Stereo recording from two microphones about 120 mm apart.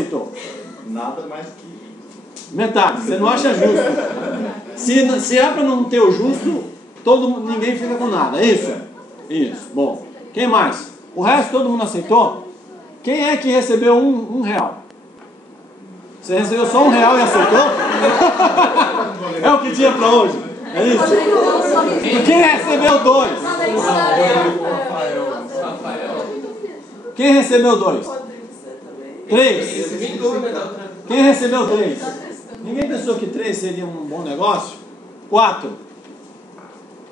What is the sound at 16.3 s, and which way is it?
A man's voice, 10° left (ahead or behind).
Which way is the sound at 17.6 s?
30° left (ahead or behind).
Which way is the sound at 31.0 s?
10° left (ahead or behind).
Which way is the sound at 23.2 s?
25° left (ahead or behind).